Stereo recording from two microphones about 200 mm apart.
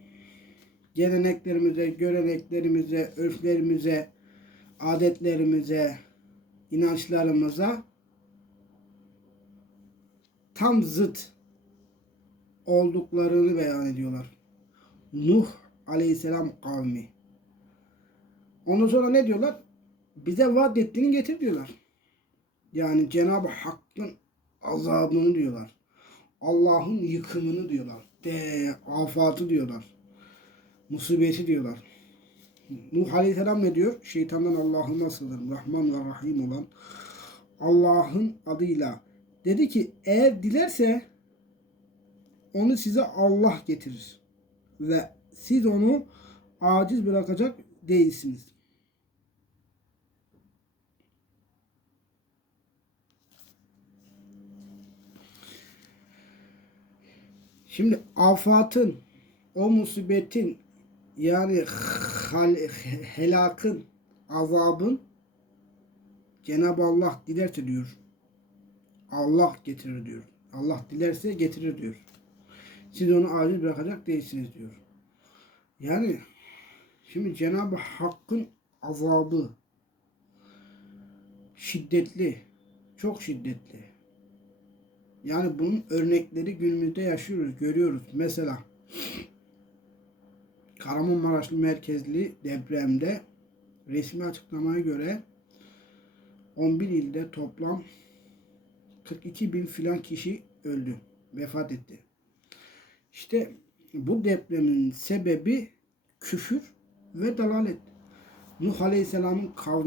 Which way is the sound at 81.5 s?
45° left (ahead or behind).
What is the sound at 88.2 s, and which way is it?
Speech, 45° left (ahead or behind).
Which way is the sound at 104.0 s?
50° left (ahead or behind).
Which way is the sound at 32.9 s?
45° left (ahead or behind).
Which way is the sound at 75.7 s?
45° left (ahead or behind).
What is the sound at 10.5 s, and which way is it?
Speech, 45° left (ahead or behind).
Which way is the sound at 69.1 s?
45° left (ahead or behind).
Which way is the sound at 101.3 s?
45° left (ahead or behind).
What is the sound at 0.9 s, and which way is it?
Speech, 45° left (ahead or behind).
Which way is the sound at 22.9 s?
45° left (ahead or behind).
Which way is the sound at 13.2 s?
45° left (ahead or behind).